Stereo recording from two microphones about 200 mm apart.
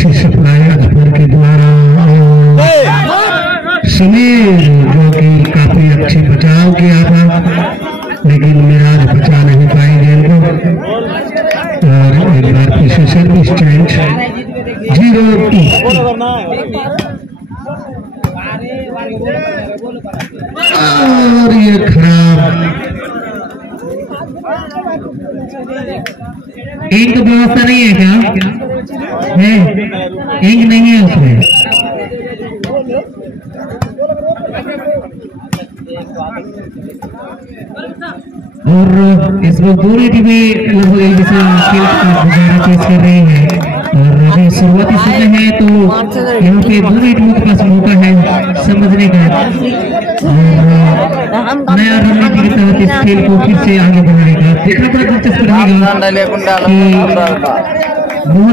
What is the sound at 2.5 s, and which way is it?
Music, 30° left (ahead or behind).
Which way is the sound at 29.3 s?
50° right (ahead or behind).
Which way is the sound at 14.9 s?
50° right (ahead or behind).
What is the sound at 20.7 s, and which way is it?
Wail, 50° right (ahead or behind).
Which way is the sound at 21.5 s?
50° right (ahead or behind).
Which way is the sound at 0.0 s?
50° right (ahead or behind).